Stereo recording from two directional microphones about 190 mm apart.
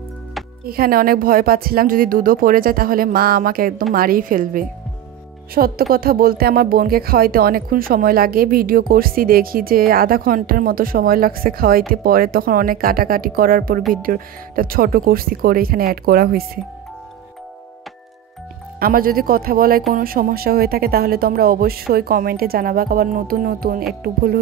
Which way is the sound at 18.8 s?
50° right (ahead or behind).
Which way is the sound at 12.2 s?
50° right (ahead or behind).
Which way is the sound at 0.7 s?
50° right (ahead or behind).